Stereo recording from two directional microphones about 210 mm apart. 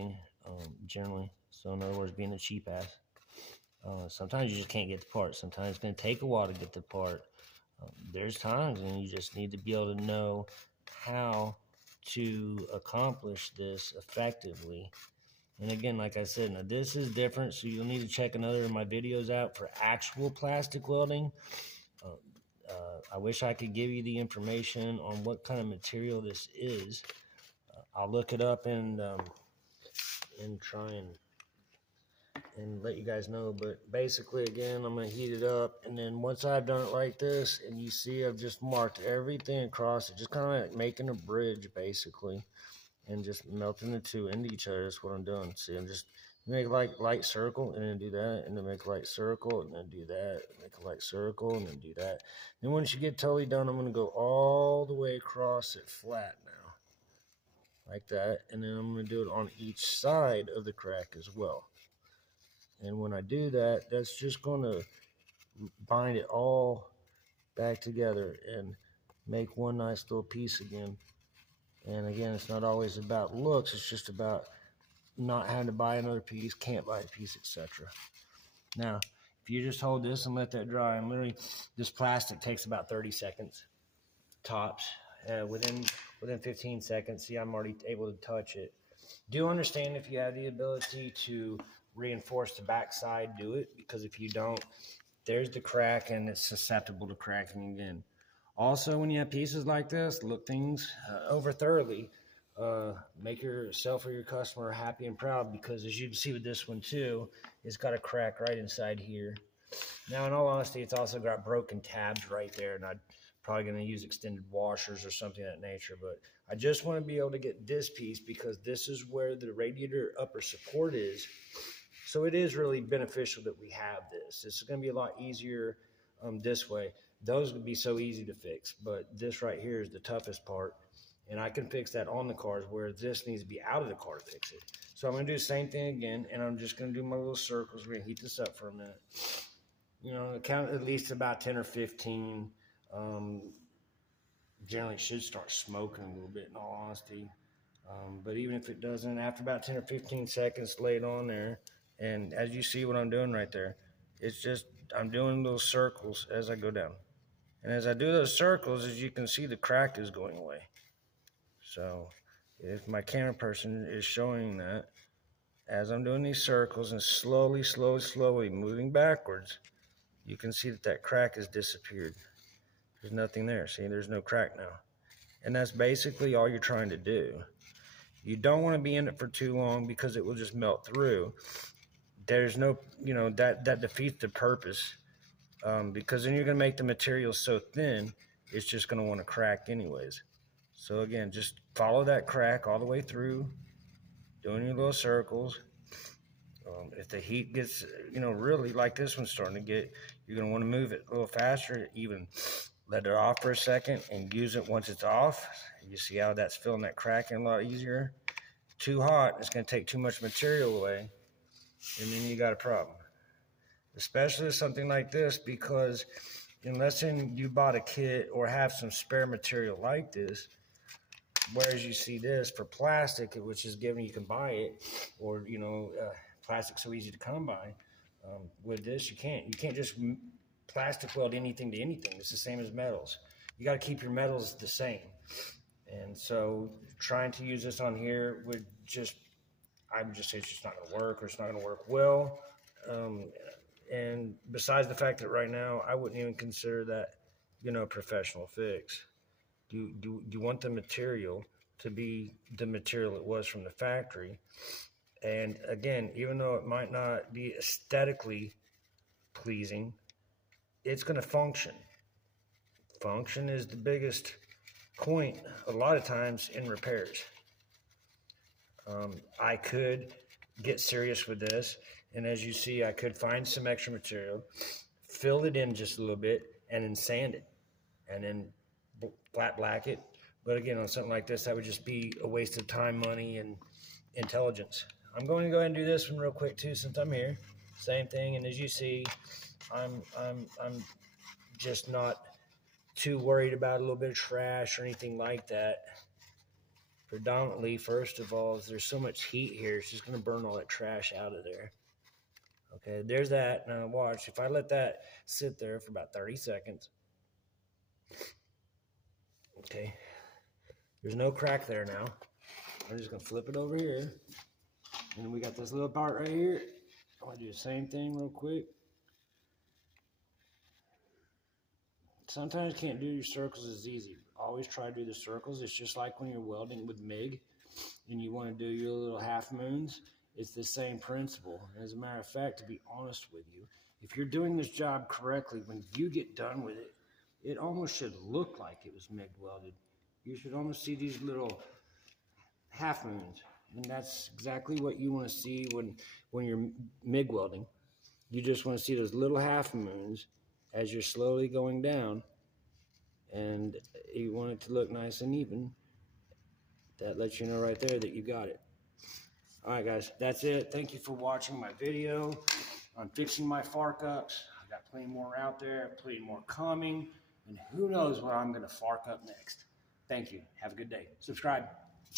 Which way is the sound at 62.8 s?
25° right (ahead or behind).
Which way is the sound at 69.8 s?
25° right (ahead or behind).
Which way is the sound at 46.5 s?
30° right (ahead or behind).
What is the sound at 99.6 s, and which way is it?
Speech, 45° right (ahead or behind).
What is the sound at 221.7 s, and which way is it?
Speech, 50° right (ahead or behind).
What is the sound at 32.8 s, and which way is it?
Speech, 15° right (ahead or behind).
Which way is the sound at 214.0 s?
50° right (ahead or behind).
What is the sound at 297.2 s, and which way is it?
Speech, 55° right (ahead or behind).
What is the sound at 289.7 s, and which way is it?
Rub, 40° right (ahead or behind).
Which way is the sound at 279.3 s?
50° right (ahead or behind).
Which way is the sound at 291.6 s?
45° right (ahead or behind).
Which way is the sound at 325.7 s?
25° right (ahead or behind).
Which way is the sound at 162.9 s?
60° right (ahead or behind).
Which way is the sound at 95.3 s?
35° right (ahead or behind).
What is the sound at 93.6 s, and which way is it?
Speech, 15° right (ahead or behind).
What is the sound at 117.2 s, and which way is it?
Speech, 15° right (ahead or behind).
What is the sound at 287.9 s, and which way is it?
Rub, 40° right (ahead or behind).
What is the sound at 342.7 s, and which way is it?
Speech, 15° right (ahead or behind).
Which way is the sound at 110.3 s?
5° right (ahead or behind).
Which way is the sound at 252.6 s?
50° right (ahead or behind).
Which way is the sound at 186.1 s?
65° right (ahead or behind).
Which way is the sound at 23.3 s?
30° right (ahead or behind).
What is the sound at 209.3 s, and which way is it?
Speech, 55° right (ahead or behind).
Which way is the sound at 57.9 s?
25° right (ahead or behind).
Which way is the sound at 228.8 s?
40° right (ahead or behind).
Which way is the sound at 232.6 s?
40° right (ahead or behind).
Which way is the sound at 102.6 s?
20° right (ahead or behind).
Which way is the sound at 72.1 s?
20° right (ahead or behind).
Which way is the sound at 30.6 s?
20° right (ahead or behind).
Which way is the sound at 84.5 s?
10° right (ahead or behind).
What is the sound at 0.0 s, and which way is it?
Speech, 30° right (ahead or behind).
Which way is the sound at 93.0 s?
10° right (ahead or behind).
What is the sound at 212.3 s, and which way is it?
Speech, 45° right (ahead or behind).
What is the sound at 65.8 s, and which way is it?
Speech, 25° right (ahead or behind).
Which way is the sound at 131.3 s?
20° right (ahead or behind).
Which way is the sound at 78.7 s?
Centre (ahead or behind).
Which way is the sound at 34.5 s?
20° right (ahead or behind).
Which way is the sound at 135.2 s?
15° right (ahead or behind).